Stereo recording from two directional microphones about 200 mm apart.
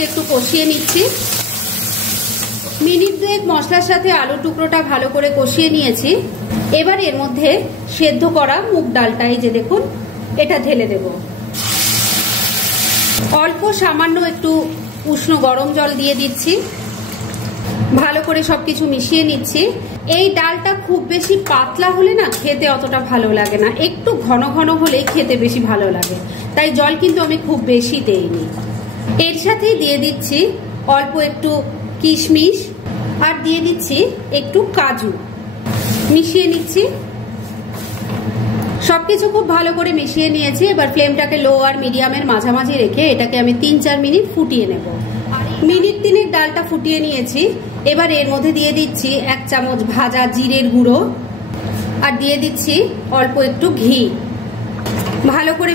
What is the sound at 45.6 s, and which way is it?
A woman's voice, 35° left (ahead or behind).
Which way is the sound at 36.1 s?
40° left (ahead or behind).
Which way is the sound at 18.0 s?
40° left (ahead or behind).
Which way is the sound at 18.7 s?
40° left (ahead or behind).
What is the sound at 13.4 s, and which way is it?
A woman's voice, 40° left (ahead or behind).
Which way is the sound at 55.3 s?
45° left (ahead or behind).